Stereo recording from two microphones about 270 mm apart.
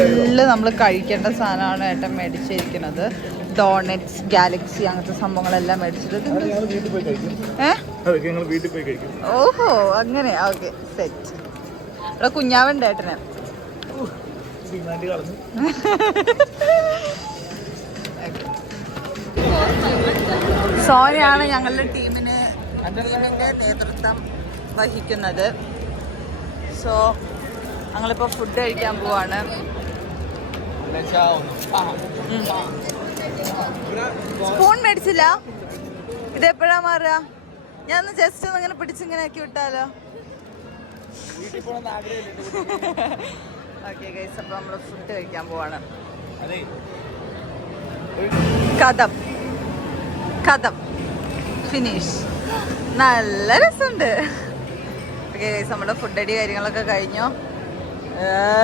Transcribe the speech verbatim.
Full നമ്മൾ കഴിക്കേണ്ട സാധനമാണ് ഏട്ടൻ മേടിച്ചിരിക്കുന്നത്. ഡോണറ്റ്സ്, ഗാലക്സി അങ്ങനത്തെ സംഭവങ്ങളെല്ലാം മേടിച്ചത്. ഓഹോ അങ്ങനെ, ഓക്കെ സെറ്റ്. ഇവിടെ കുഞ്ഞാവുണ്ട് ഏട്ടന്. സോനയാണ് ഞങ്ങളുടെ ടീമിന് ടീമിന്റെ നേതൃത്വം വഹിക്കുന്നത്. സോ ഞങ്ങളിപ്പോൾ ഫുഡ് കഴിക്കാൻ പോവാണ്. സ്പൂൺ മേടിച്ചില്ല? ഇതെപ്പോഴാ മാറുക? ഞാൻ ഒന്ന് ജസ്റ്റ് ഒന്ന് ഇങ്ങനെ പിടിച്ചിങ്ങനെ ആക്കി വിട്ടാലോ? ഓക്കെ ഗൈസ്, അപ്പോൾ നമ്മൾ ഫുഡ് കഴിക്കാൻ പോവാണ്. കഥം കഥം ഫിനിഷ്. നല്ല രസമുണ്ട്. ഓക്കെ ഗൈസ്, നമ്മുടെ ഫുഡ് അടി കാര്യങ്ങളൊക്കെ കഴിഞ്ഞു.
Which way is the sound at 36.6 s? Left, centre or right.
Left.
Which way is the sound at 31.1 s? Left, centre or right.
Left.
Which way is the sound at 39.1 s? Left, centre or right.
Left.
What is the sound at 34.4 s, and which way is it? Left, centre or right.
Speech, left.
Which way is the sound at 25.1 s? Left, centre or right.
Centre.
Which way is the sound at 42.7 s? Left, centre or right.
Left.